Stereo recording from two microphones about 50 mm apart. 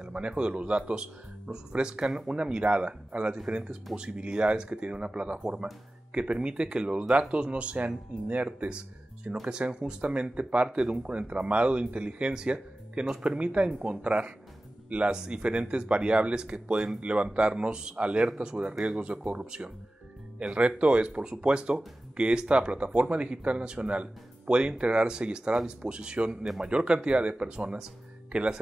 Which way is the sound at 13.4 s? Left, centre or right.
Right.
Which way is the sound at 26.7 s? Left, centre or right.
Centre.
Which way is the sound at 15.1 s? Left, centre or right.
Centre.